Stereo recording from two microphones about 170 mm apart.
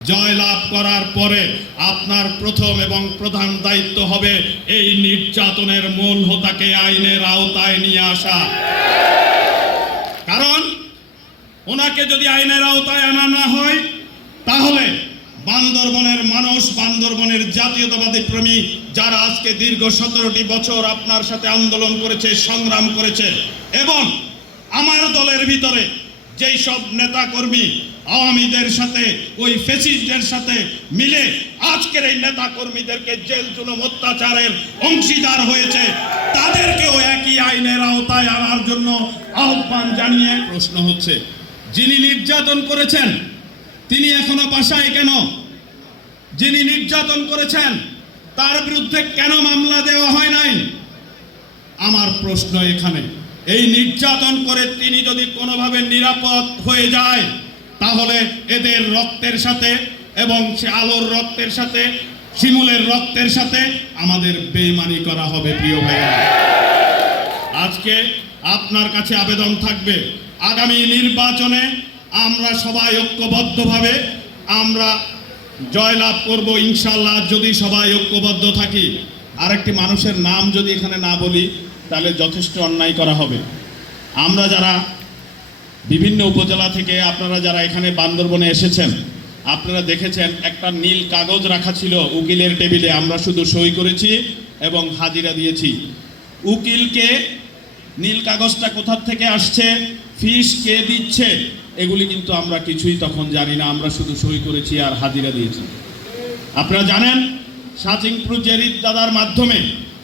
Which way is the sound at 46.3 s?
70° right (ahead or behind).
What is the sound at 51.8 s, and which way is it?
A man's voice, 75° right (ahead or behind).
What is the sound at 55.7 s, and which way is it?
A man's voice, 70° right (ahead or behind).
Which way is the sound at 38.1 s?
80° right.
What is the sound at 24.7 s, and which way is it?
A man's voice, 75° right (ahead or behind).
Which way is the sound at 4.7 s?
65° right (ahead or behind).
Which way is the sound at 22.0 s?
75° right (ahead or behind).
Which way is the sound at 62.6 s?
75° right (ahead or behind).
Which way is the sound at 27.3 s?
80° right.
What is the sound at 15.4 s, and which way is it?
A man's voice, 90° right.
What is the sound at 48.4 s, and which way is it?
A man's voice, 70° right (ahead or behind).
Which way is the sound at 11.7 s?
65° right (ahead or behind).